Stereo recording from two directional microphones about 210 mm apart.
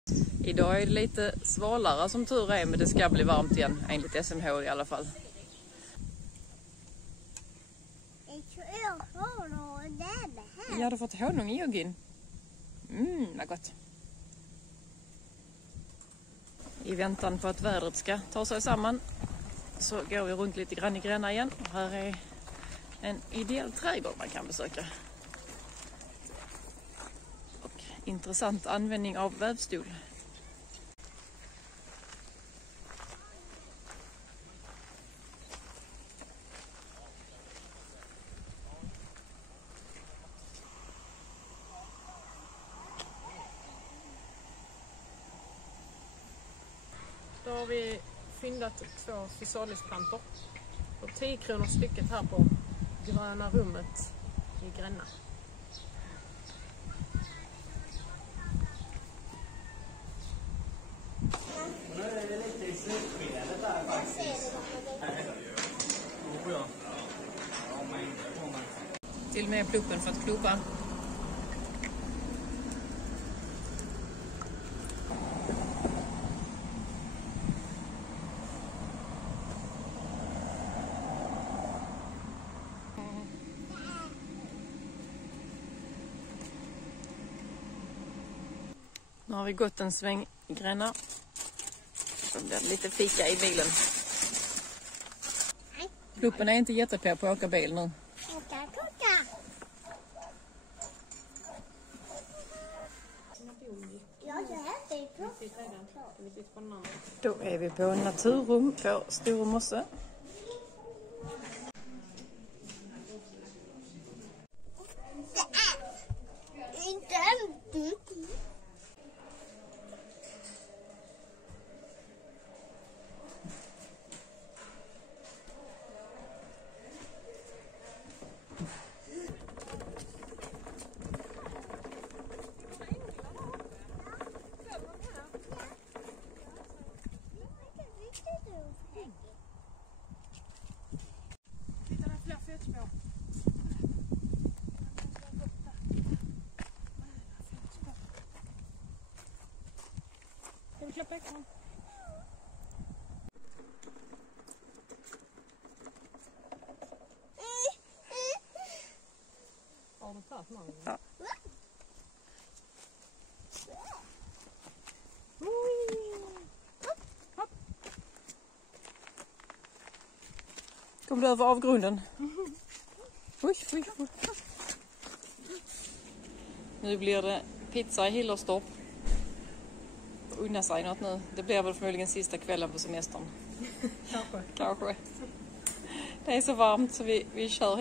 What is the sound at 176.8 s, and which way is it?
A woman's voice, centre (ahead or behind).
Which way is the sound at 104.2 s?
5° right (ahead or behind).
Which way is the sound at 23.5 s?
Centre (ahead or behind).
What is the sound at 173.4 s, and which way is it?
Speech, 15° left (ahead or behind).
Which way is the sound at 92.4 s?
10° left (ahead or behind).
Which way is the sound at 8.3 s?
5° right (ahead or behind).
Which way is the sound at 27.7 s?
Centre (ahead or behind).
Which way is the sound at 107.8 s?
Centre (ahead or behind).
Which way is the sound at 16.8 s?
Centre (ahead or behind).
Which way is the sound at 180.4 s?
Centre (ahead or behind).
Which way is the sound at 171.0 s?
10° left (ahead or behind).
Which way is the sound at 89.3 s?
10° left (ahead or behind).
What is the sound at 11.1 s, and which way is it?
Speech, 10° right (ahead or behind).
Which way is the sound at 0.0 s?
Centre (ahead or behind).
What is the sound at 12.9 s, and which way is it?
Speech, 10° right (ahead or behind).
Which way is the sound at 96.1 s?
20° right (ahead or behind).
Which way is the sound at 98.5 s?
20° right (ahead or behind).